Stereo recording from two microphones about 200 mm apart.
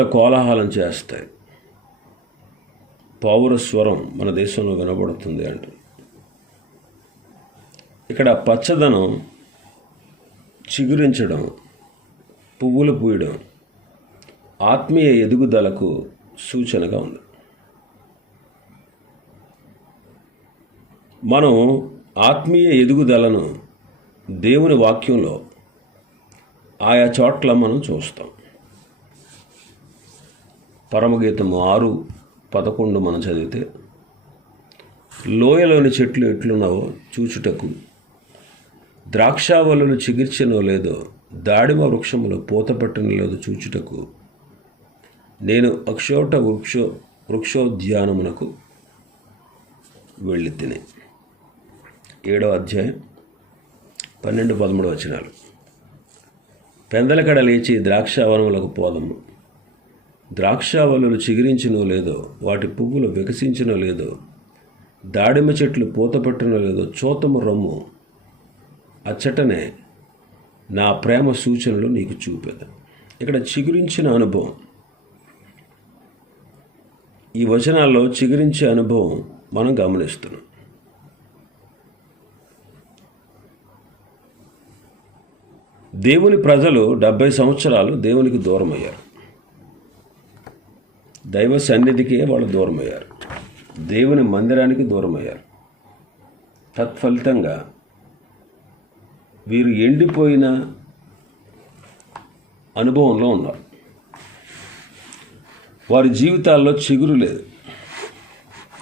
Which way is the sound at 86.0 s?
45° right (ahead or behind).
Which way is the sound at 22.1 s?
50° right (ahead or behind).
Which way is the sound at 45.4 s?
50° right (ahead or behind).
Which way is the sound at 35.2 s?
40° right (ahead or behind).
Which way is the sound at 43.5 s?
45° right (ahead or behind).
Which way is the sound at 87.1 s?
45° right (ahead or behind).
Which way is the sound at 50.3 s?
45° right (ahead or behind).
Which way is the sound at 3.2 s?
50° right (ahead or behind).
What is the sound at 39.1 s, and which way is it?
Speech, 50° right (ahead or behind).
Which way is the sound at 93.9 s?
45° right (ahead or behind).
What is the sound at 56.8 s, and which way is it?
Speech, 50° right (ahead or behind).